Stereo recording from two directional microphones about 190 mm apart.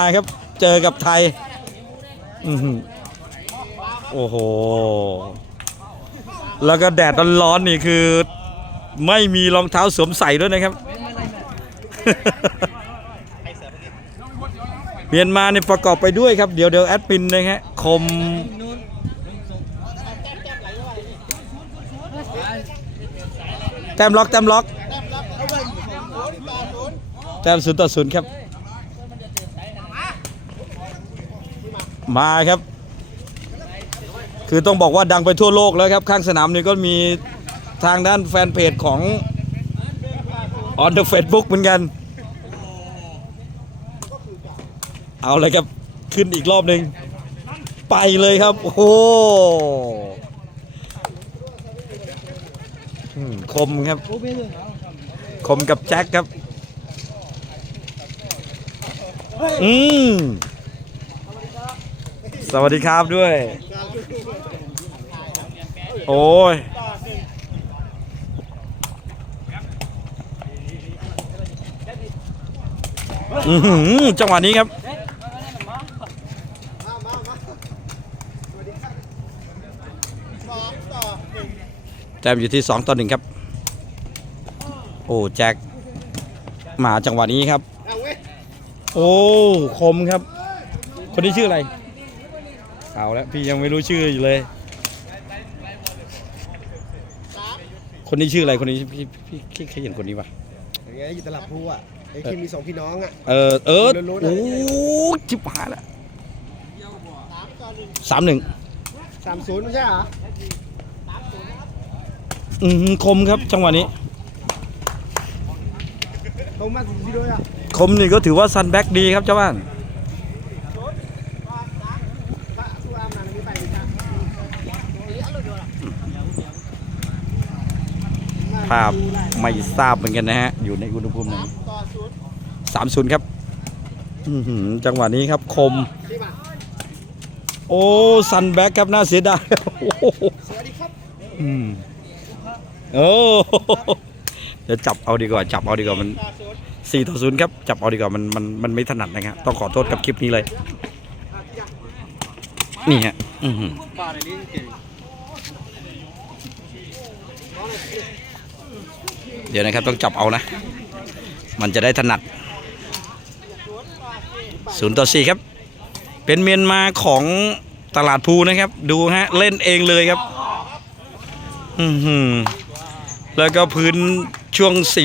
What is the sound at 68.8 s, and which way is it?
Horse, 35° left (ahead or behind).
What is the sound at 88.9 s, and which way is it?
Speech, 40° left (ahead or behind).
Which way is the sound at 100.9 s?
60° left (ahead or behind).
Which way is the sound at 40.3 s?
30° left (ahead or behind).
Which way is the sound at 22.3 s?
50° left (ahead or behind).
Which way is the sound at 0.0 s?
25° left (ahead or behind).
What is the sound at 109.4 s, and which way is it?
Speech, 60° left (ahead or behind).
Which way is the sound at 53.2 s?
20° left (ahead or behind).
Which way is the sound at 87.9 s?
50° left (ahead or behind).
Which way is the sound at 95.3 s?
50° left (ahead or behind).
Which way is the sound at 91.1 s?
40° left (ahead or behind).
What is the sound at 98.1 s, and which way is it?
Speech, 45° left (ahead or behind).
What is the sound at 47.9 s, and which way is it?
A man's voice, 30° left (ahead or behind).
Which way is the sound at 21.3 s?
55° left (ahead or behind).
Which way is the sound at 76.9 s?
50° left (ahead or behind).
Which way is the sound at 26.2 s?
25° left (ahead or behind).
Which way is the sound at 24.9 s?
25° left (ahead or behind).